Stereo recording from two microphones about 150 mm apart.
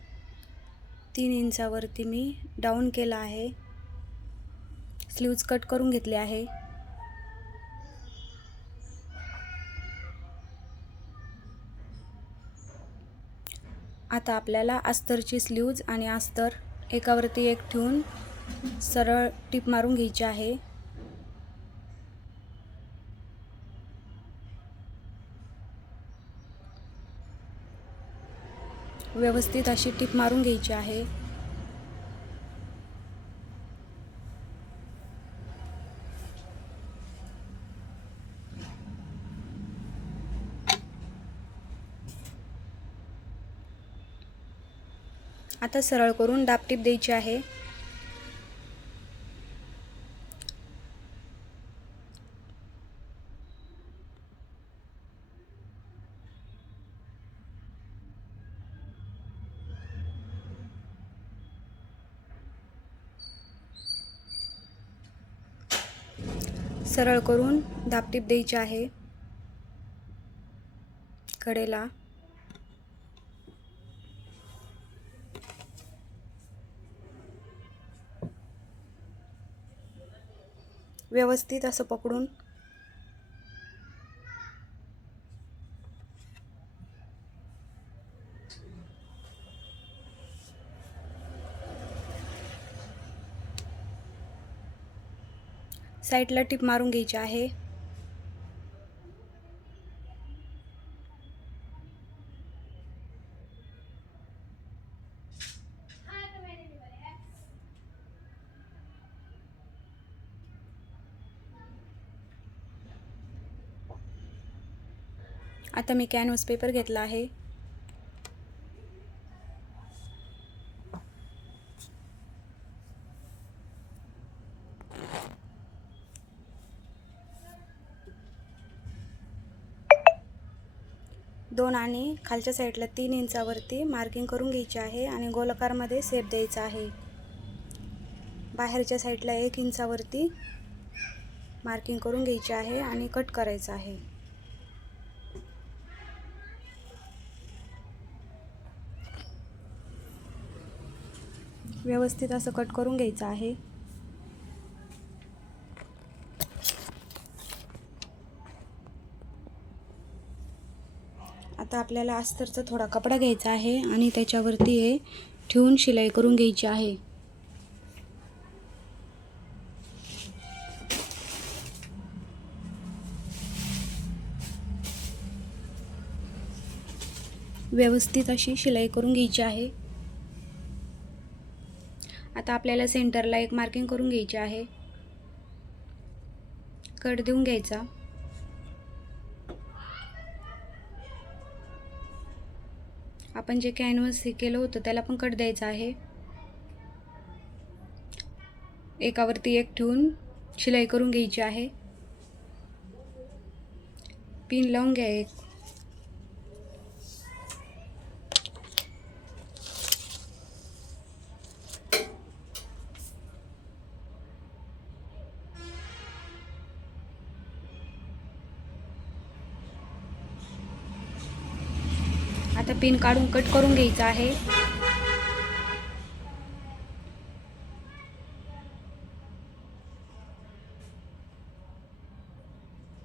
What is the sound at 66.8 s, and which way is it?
A woman's voice, 15° left (ahead or behind).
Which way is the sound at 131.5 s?
20° right (ahead or behind).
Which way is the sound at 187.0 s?
5° right (ahead or behind).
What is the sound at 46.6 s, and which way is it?
A woman's voice, 15° left (ahead or behind).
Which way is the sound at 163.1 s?
35° right (ahead or behind).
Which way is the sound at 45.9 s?
20° left (ahead or behind).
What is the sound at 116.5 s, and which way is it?
A woman's voice, 25° left (ahead or behind).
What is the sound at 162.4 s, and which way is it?
A woman's voice, 15° right (ahead or behind).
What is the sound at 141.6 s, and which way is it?
A woman's voice, 15° right (ahead or behind).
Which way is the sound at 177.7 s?
60° right (ahead or behind).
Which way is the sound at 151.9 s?
5° left (ahead or behind).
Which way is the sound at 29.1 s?
20° left (ahead or behind).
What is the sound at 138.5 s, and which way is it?
A woman's voice, 20° right (ahead or behind).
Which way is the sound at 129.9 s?
5° left (ahead or behind).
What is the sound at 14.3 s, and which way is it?
A woman's voice, 25° left (ahead or behind).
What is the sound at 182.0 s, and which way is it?
A woman's voice, 10° right (ahead or behind).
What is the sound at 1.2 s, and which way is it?
A woman's voice, 15° left (ahead or behind).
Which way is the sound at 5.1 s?
15° left (ahead or behind).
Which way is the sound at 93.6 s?
30° left (ahead or behind).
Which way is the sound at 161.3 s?
20° right (ahead or behind).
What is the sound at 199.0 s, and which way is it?
A woman's voice, 5° right (ahead or behind).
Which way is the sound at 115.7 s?
25° left (ahead or behind).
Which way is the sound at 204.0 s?
5° right (ahead or behind).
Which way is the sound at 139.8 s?
20° right (ahead or behind).